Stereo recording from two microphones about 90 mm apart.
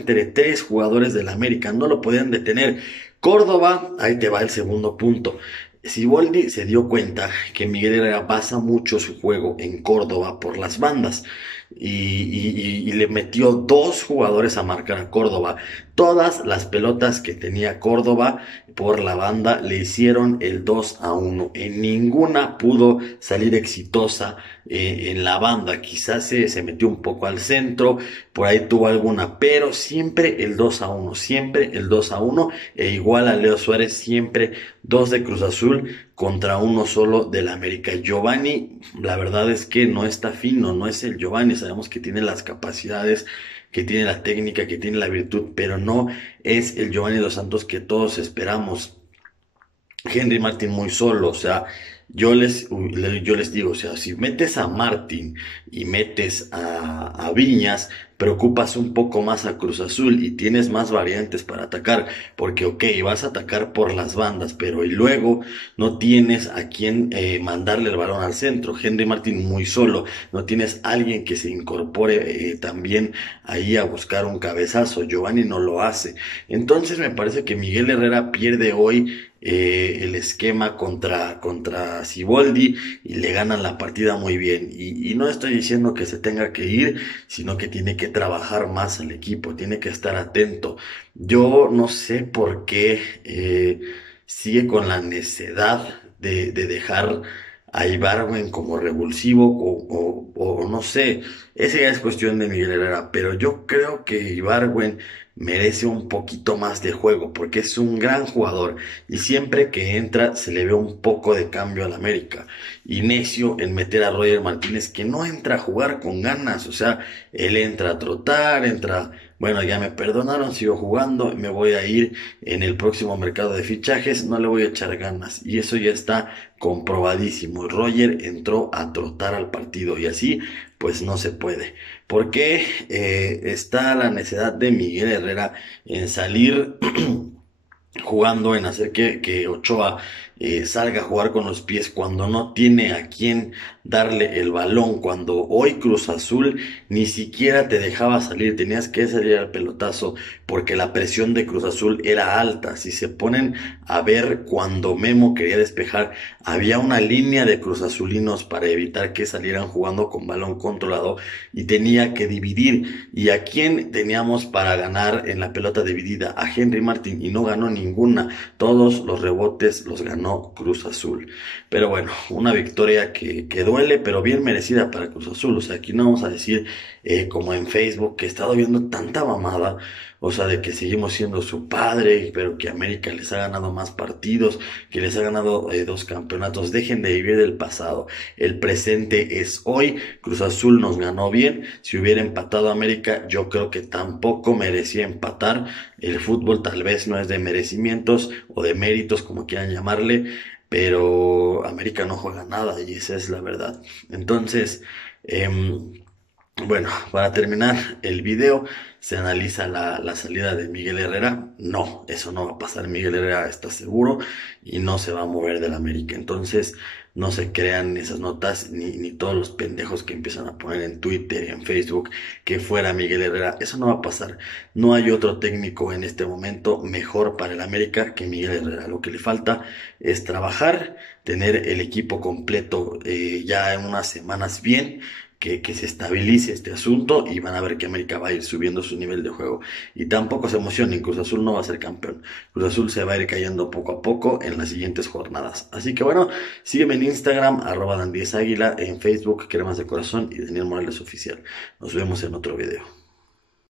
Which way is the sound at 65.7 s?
55° right (ahead or behind).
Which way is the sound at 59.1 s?
55° right (ahead or behind).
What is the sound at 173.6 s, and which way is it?
Speech, 35° right (ahead or behind).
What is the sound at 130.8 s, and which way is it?
Speech, 40° right (ahead or behind).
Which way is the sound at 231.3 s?
40° right (ahead or behind).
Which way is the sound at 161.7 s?
45° right (ahead or behind).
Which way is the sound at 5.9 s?
45° right (ahead or behind).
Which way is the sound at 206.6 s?
45° right (ahead or behind).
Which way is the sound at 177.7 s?
50° right (ahead or behind).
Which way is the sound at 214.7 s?
55° right (ahead or behind).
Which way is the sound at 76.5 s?
50° right (ahead or behind).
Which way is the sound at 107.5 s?
55° right (ahead or behind).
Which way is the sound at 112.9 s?
55° right (ahead or behind).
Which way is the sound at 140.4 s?
50° right (ahead or behind).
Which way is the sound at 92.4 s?
50° right (ahead or behind).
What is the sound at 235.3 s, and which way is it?
Speech, 50° right (ahead or behind).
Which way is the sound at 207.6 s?
45° right (ahead or behind).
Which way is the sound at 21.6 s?
55° right (ahead or behind).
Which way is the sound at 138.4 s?
60° right (ahead or behind).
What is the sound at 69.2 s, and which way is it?
A man's voice, 55° right (ahead or behind).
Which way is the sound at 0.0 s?
40° right (ahead or behind).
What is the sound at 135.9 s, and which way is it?
Speech, 60° right (ahead or behind).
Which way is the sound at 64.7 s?
40° right (ahead or behind).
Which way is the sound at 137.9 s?
60° right (ahead or behind).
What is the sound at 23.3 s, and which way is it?
Speech, 40° right (ahead or behind).